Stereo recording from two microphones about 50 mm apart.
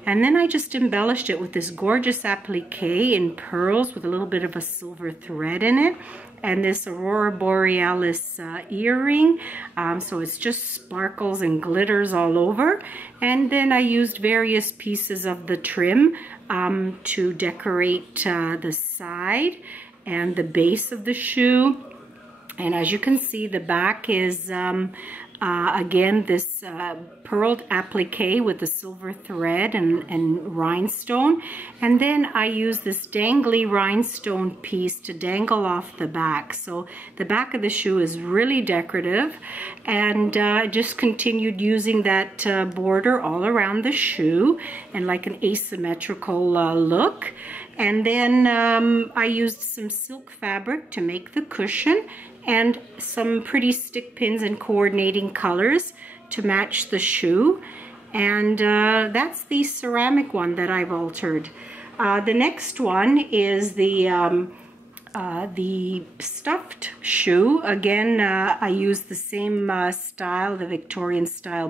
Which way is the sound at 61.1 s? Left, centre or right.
Right.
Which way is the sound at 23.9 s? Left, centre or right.
Right.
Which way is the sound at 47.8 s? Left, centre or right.
Right.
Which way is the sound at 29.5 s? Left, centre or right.
Right.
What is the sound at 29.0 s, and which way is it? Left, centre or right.
Speech, centre.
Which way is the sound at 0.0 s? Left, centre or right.
Right.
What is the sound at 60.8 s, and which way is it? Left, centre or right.
Speech, centre.